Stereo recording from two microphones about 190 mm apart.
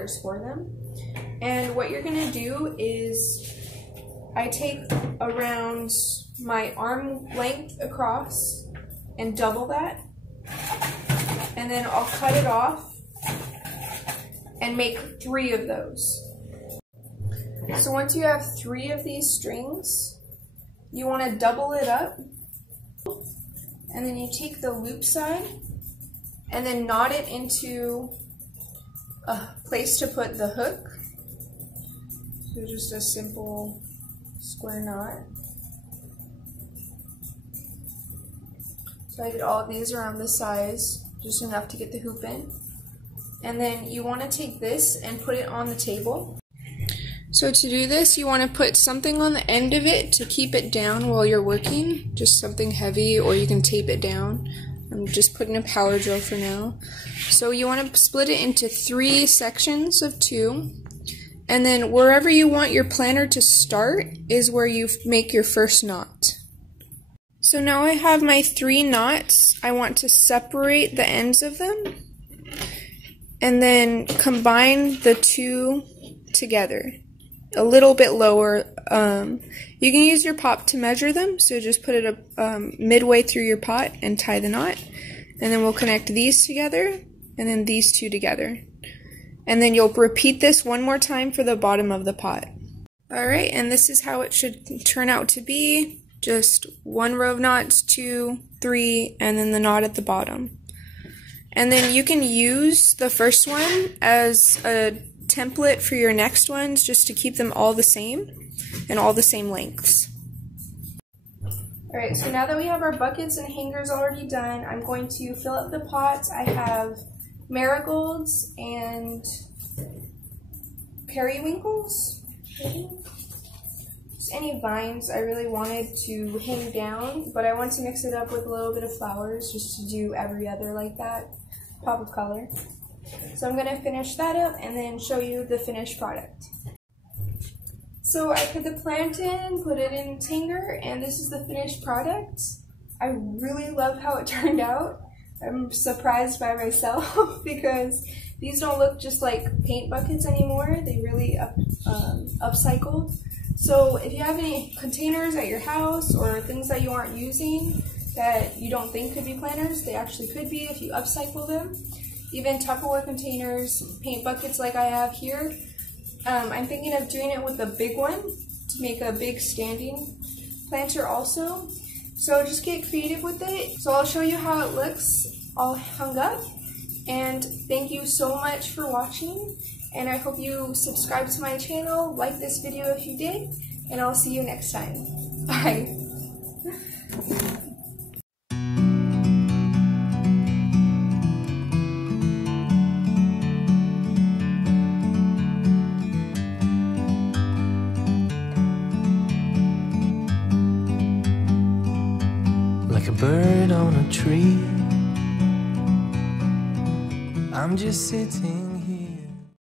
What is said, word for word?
for them. And what you're gonna do is I take around my arm length across and double that, and then I'll cut it off and make three of those. So once you have three of these strings, you want to double it up, and then you take the loop side and then knot it into a place to put the hook. So just a simple square knot. So I did all of these around this size, just enough to get the hoop in. And then you want to take this and put it on the table. So to do this, you want to put something on the end of it to keep it down while you're working, just something heavy, or you can tape it down. I'm just putting a power drill for now. So you want to split it into three sections of two, and then wherever you want your planner to start is where you make your first knot. So now I have my three knots. I want to separate the ends of them and then combine the two together. A little bit lower. Um, you can use your pot to measure them, so just put it up, um, midway through your pot and tie the knot, and then we'll connect these together and then these two together, and then you'll repeat this one more time for the bottom of the pot. Alright, and this is how it should turn out to be. Just one row of knots, two, three, and then the knot at the bottom. And then you can use the first one as a template for your next ones, just to keep them all the same and all the same lengths. Alright, so now that we have our buckets and hangers already done, I'm going to fill up the pots. I have marigolds and periwinkles. Just any vines I really wanted to hang down, but I want to mix it up with a little bit of flowers just to do every other like that pop of color. So I'm going to finish that up and then show you the finished product. So I put the plant in, put it in its hanger, and this is the finished product. I really love how it turned out. I'm surprised by myself because these don't look just like paint buckets anymore. They really up, um, upcycled. So if you have any containers at your house or things that you aren't using that you don't think could be planters, they actually could be if you upcycle them. Even Tupperware containers, paint buckets like I have here. Um, I'm thinking of doing it with a big one to make a big standing planter also. So just get creative with it. So I'll show you how it looks all hung up. And thank you so much for watching. And I hope you subscribe to my channel, like this video if you did, and I'll see you next time. Bye. Like a bird on a tree, I'm just sitting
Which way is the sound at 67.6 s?
20° left (ahead or behind).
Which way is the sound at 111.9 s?
5° left (ahead or behind).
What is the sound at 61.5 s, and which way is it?
Speech, 20° left (ahead or behind).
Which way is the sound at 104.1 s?
15° left (ahead or behind).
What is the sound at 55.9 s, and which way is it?
Speech, 10° left (ahead or behind).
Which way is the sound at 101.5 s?
20° left (ahead or behind).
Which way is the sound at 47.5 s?
30° left (ahead or behind).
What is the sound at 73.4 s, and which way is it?
A woman's voice, 15° left (ahead or behind).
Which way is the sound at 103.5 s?
Centre (ahead or behind).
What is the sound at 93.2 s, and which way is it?
A woman's voice, 10° left (ahead or behind).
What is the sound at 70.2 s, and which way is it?
A woman's voice, 10° left (ahead or behind).